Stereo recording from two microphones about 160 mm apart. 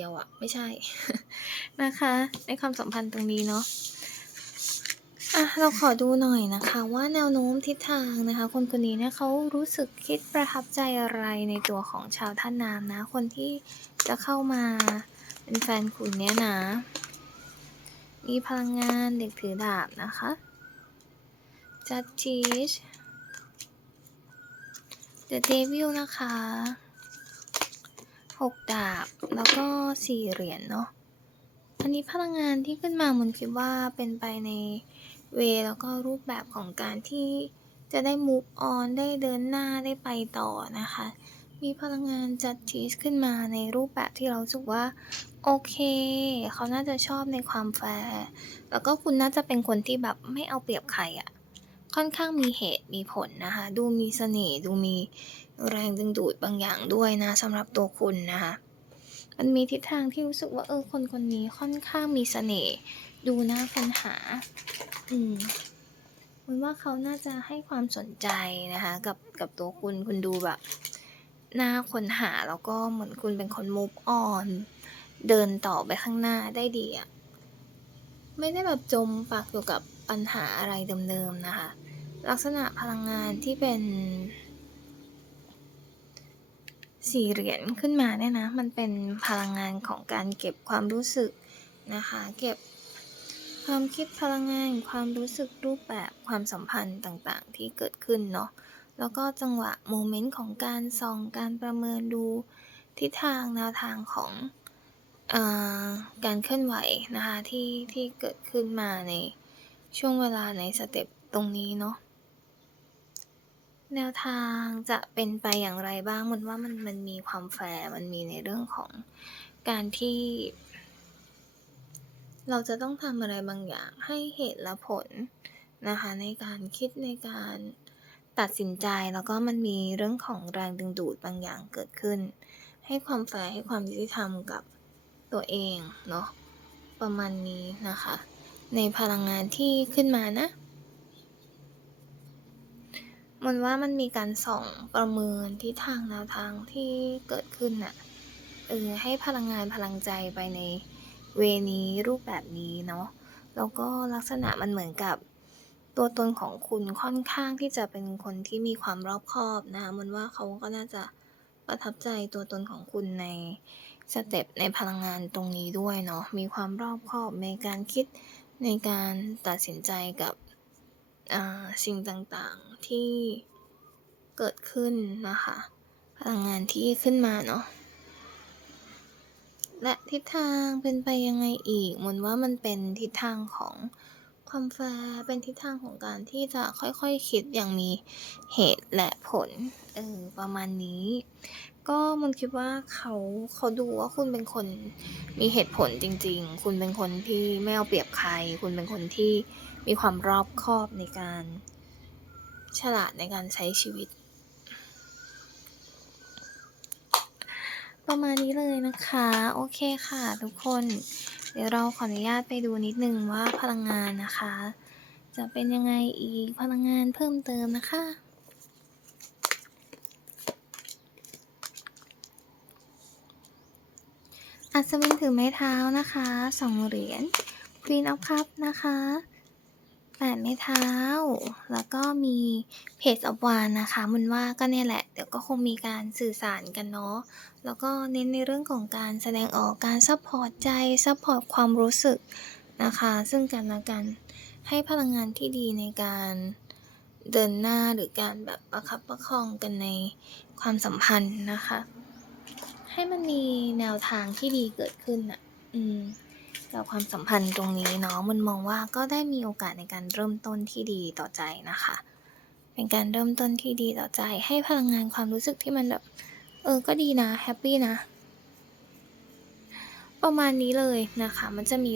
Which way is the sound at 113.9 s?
10° right (ahead or behind).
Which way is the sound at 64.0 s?
35° left (ahead or behind).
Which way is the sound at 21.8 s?
5° right (ahead or behind).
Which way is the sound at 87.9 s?
Centre (ahead or behind).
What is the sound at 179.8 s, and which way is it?
A woman's voice, 25° right (ahead or behind).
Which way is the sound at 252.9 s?
35° left (ahead or behind).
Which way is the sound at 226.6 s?
15° left (ahead or behind).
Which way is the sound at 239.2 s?
40° right (ahead or behind).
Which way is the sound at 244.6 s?
35° right (ahead or behind).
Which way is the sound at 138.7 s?
35° right (ahead or behind).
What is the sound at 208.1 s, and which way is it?
A child's voice, 20° left (ahead or behind).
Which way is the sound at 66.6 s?
45° left (ahead or behind).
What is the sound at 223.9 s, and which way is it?
Squish, 15° left (ahead or behind).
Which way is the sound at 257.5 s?
5° right (ahead or behind).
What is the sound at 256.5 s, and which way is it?
Speech, 40° left (ahead or behind).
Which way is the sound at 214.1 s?
Centre (ahead or behind).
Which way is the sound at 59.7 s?
15° left (ahead or behind).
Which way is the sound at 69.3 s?
15° left (ahead or behind).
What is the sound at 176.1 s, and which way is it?
Speech, 45° right (ahead or behind).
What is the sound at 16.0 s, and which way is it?
A woman's voice, 5° right (ahead or behind).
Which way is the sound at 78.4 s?
20° right (ahead or behind).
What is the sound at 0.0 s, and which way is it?
Speech, 40° right (ahead or behind).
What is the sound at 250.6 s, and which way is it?
A woman's voice, 65° right (ahead or behind).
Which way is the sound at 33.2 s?
15° right (ahead or behind).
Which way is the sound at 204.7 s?
25° right (ahead or behind).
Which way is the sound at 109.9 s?
30° right (ahead or behind).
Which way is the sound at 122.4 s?
20° right (ahead or behind).